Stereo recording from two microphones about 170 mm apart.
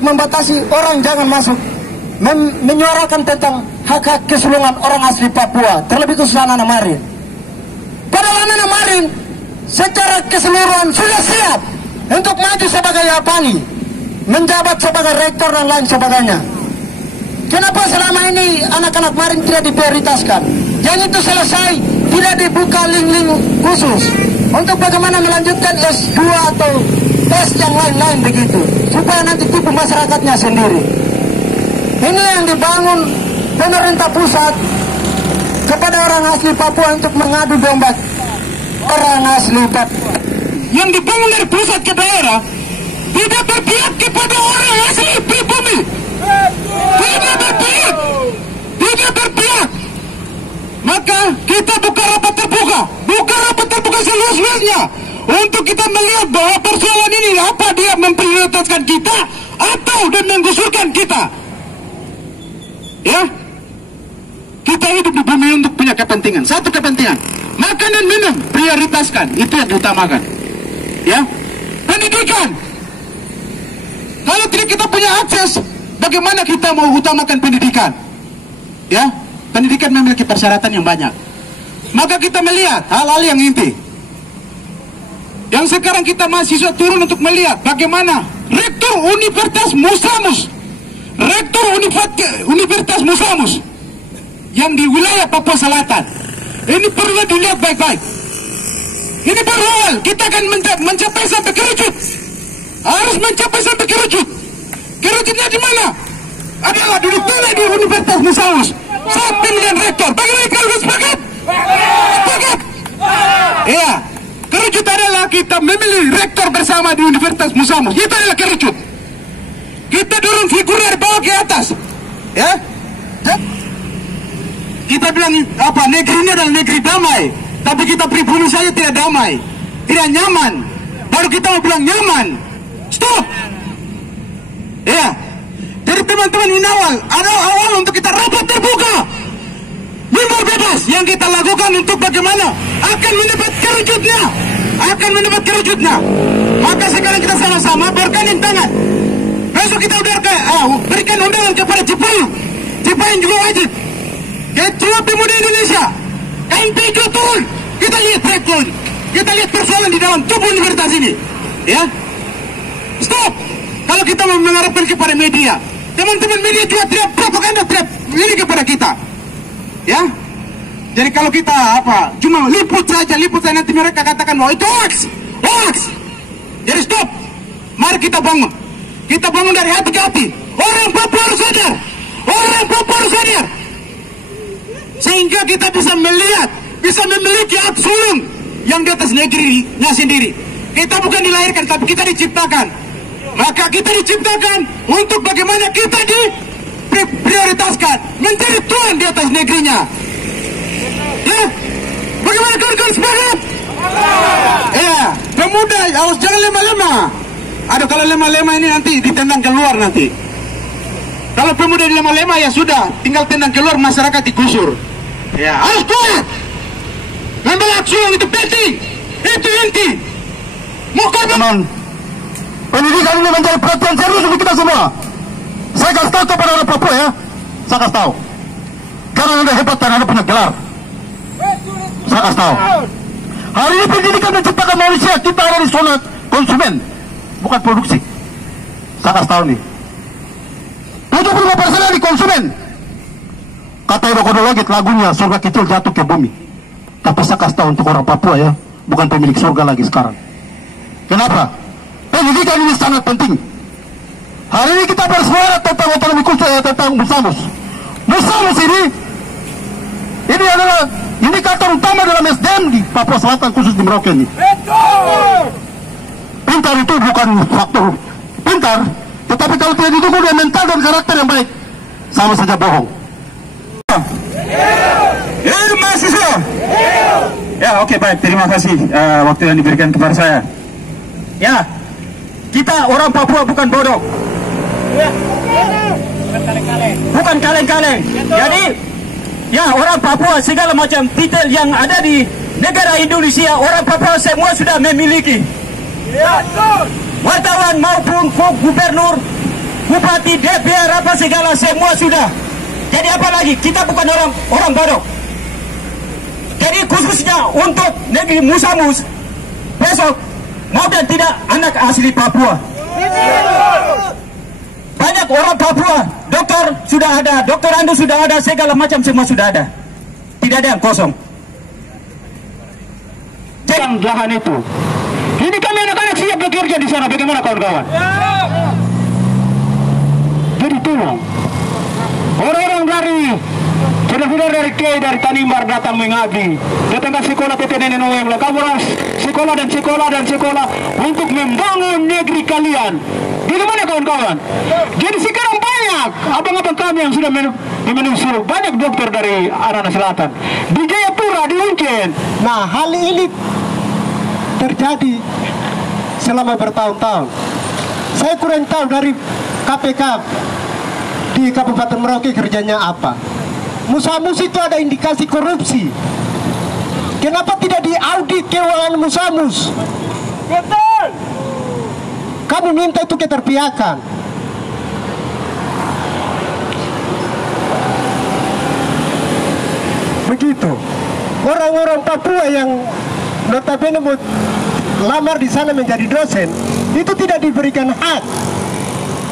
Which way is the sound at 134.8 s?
10° left (ahead or behind).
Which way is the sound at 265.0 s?
25° left (ahead or behind).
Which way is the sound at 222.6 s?
15° left (ahead or behind).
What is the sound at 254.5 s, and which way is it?
A man's voice, 20° left (ahead or behind).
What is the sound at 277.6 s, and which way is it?
A man's voice, 15° left (ahead or behind).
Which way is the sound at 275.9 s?
20° left (ahead or behind).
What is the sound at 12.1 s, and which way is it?
A man's voice, 5° left (ahead or behind).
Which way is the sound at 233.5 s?
10° left (ahead or behind).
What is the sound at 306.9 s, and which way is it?
A man's voice, 20° left (ahead or behind).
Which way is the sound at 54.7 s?
15° left (ahead or behind).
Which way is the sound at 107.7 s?
5° left (ahead or behind).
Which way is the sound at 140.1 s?
15° left (ahead or behind).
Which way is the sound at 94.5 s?
10° left (ahead or behind).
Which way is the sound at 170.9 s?
10° left (ahead or behind).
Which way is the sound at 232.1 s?
10° left (ahead or behind).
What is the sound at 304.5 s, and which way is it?
A man's voice, 35° left (ahead or behind).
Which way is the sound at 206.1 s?
15° left (ahead or behind).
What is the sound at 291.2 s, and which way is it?
A man's voice, 25° left (ahead or behind).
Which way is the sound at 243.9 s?
20° left (ahead or behind).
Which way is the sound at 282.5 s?
15° left (ahead or behind).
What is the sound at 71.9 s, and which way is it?
A man's voice, 5° right (ahead or behind).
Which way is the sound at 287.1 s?
10° left (ahead or behind).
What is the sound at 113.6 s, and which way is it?
A man's voice, centre (ahead or behind).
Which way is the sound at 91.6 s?
10° left (ahead or behind).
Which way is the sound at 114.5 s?
Centre (ahead or behind).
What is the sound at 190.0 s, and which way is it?
A man's voice, 10° left (ahead or behind).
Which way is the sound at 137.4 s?
10° left (ahead or behind).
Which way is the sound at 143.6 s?
15° left (ahead or behind).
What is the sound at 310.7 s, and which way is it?
A man's voice, 15° left (ahead or behind).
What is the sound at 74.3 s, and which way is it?
A man's voice, centre (ahead or behind).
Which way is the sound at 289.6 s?
10° left (ahead or behind).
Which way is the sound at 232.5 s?
25° left (ahead or behind).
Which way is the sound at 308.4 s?
15° left (ahead or behind).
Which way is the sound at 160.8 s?
15° left (ahead or behind).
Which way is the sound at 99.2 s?
5° left (ahead or behind).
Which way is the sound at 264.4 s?
Centre (ahead or behind).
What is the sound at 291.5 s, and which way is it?
A man's voice, 10° left (ahead or behind).